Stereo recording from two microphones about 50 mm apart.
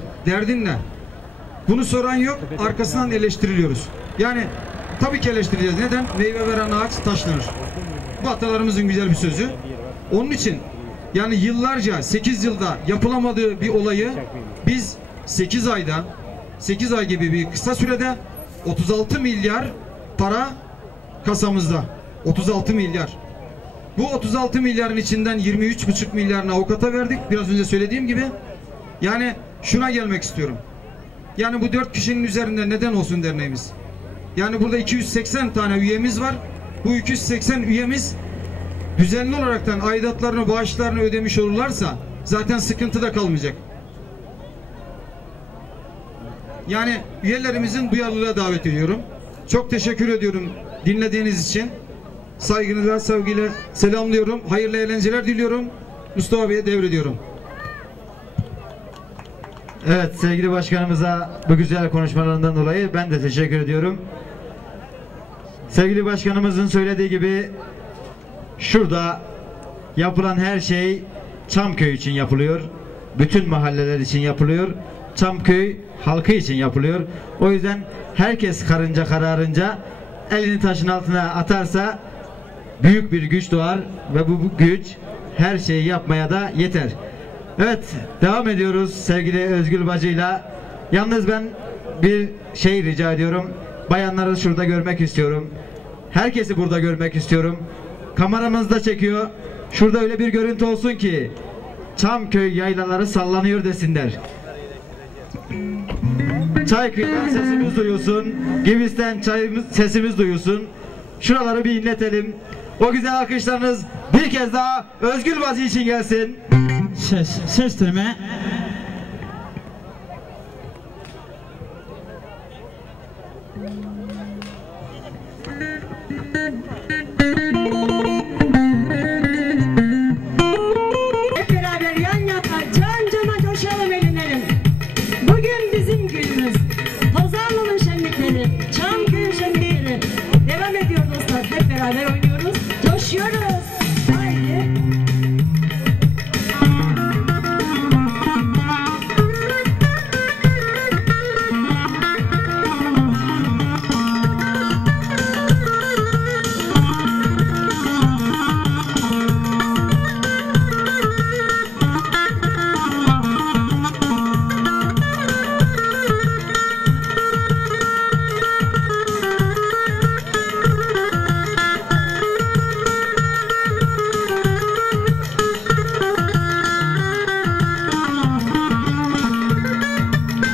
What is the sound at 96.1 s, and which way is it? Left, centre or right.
A man's voice, left.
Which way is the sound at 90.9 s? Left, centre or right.
Left.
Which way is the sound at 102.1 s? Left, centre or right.
Centre.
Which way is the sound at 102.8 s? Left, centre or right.
Left.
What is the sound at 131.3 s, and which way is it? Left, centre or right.
Music, left.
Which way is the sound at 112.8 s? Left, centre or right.
Left.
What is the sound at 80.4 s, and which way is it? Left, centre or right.
A man's voice, centre.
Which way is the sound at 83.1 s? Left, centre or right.
Centre.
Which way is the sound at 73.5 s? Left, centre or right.
Left.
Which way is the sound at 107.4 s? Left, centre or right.
Left.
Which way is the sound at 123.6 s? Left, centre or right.
Left.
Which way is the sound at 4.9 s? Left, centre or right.
Left.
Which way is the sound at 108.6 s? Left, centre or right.
Left.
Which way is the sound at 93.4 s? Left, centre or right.
Left.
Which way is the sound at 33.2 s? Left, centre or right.
Left.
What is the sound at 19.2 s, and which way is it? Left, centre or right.
Speech, left.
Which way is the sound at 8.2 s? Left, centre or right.
Left.